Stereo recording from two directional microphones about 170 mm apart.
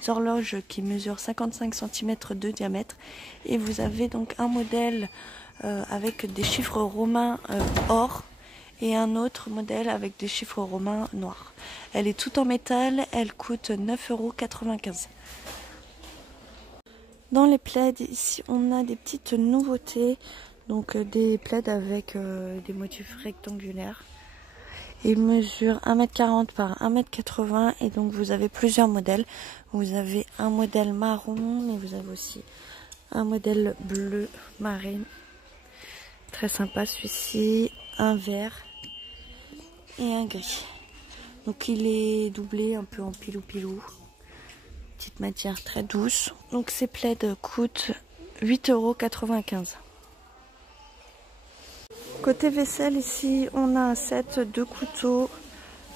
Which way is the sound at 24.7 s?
15° right (ahead or behind).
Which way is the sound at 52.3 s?
15° right (ahead or behind).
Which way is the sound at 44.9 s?
15° right (ahead or behind).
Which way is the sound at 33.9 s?
10° right (ahead or behind).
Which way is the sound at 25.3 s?
30° right (ahead or behind).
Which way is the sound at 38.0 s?
35° right (ahead or behind).